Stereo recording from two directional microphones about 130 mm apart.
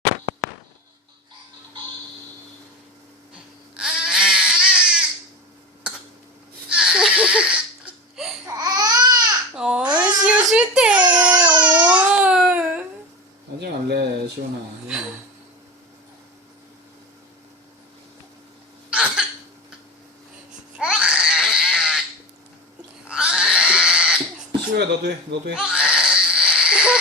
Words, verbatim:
어, 씌워줄 때. 어. 하지 말래, 시원아. 시우야, 너도 해, 너도 해.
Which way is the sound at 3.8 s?
5° right (ahead or behind).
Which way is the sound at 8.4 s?
30° right (ahead or behind).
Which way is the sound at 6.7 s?
5° right (ahead or behind).